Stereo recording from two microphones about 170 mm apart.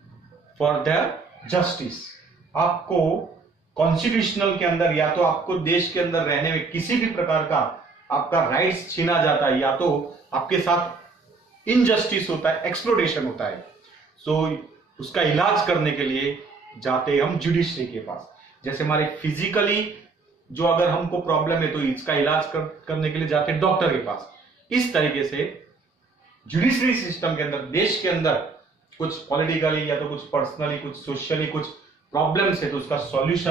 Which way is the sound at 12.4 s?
5° left (ahead or behind).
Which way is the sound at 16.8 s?
Centre (ahead or behind).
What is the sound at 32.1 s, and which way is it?
A man's voice, 20° left (ahead or behind).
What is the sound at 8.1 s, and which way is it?
Speech, 15° left (ahead or behind).